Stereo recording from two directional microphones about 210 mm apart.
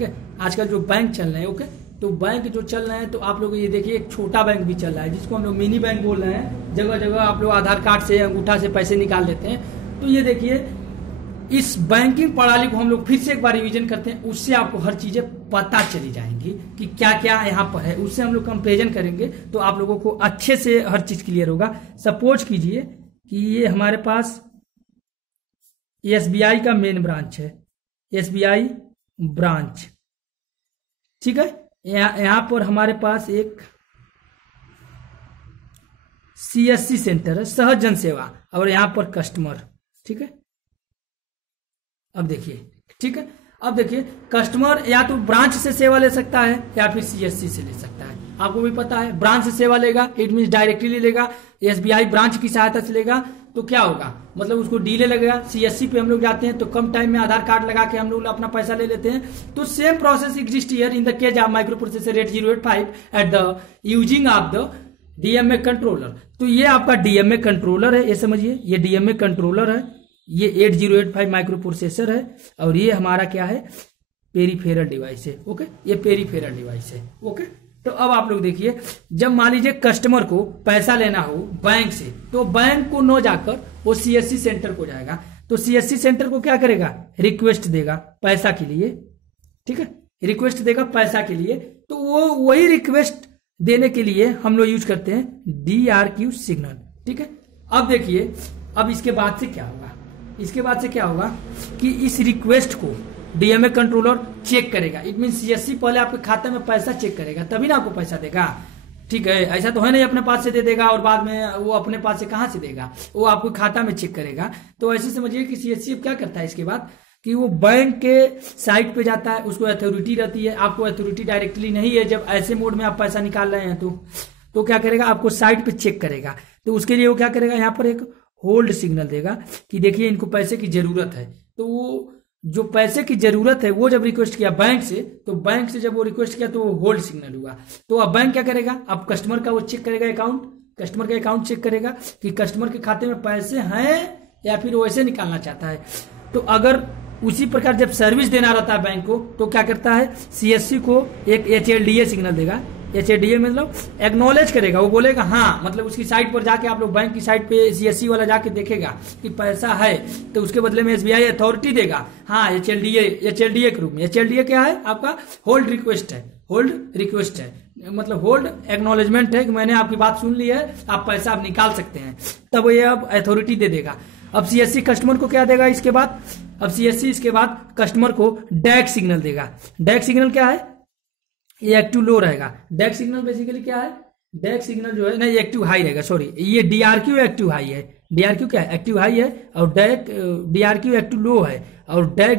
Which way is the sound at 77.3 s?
50° right (ahead or behind).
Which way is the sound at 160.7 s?
50° right (ahead or behind).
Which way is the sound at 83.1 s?
45° right (ahead or behind).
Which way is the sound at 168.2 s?
50° right (ahead or behind).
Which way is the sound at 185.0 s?
50° right (ahead or behind).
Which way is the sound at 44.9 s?
50° right (ahead or behind).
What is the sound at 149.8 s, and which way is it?
A man's voice, 50° right (ahead or behind).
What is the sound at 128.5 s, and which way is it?
Speech, 45° right (ahead or behind).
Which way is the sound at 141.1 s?
50° right (ahead or behind).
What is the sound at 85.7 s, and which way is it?
Speech, 50° right (ahead or behind).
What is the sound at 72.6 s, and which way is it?
A man's voice, 50° right (ahead or behind).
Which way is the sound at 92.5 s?
50° right (ahead or behind).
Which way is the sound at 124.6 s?
45° right (ahead or behind).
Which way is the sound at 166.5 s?
45° right (ahead or behind).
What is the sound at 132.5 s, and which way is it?
Speech, 50° right (ahead or behind).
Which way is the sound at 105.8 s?
45° right (ahead or behind).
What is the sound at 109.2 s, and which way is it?
Speech, 50° right (ahead or behind).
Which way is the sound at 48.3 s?
45° right (ahead or behind).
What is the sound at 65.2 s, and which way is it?
A man's voice, 45° right (ahead or behind).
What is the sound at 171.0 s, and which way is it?
Speech, 50° right (ahead or behind).